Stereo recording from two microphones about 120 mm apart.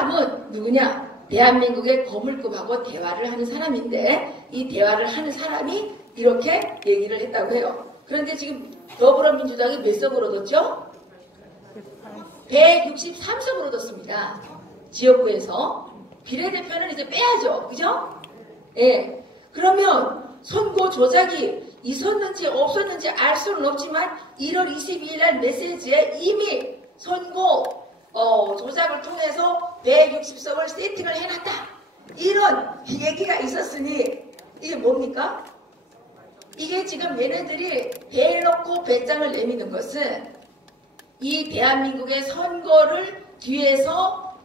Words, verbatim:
다음은 누구냐? 대한민국의 거물급하고 대화를 하는 사람인데 이 대화를 하는 사람이 이렇게 얘기를 했다고 해요. 그런데 지금 더불어민주당이 몇 석을 얻었죠? 백육십삼 석을 얻었습니다. 지역구에서. 비례대표는 이제 빼야죠. 그죠? 예. 그러면 선거 조작이 있었는지 없었는지 알 수는 없지만 일월 이십이일 날 메시지에 이미 선거 어, 조작을 통해서 백육십 석을 세팅을 해놨다. 이런 얘기가 있었으니 이게 뭡니까? 이게 지금 얘네들이 대놓고 배짱을 내미는 것은 이 대한민국의 선거를 뒤에서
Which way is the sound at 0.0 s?
40° right (ahead or behind).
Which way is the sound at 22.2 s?
40° right (ahead or behind).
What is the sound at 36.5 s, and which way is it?
A woman's voice, 35° right (ahead or behind).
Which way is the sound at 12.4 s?
40° right (ahead or behind).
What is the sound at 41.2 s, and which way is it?
A woman's voice, 40° right (ahead or behind).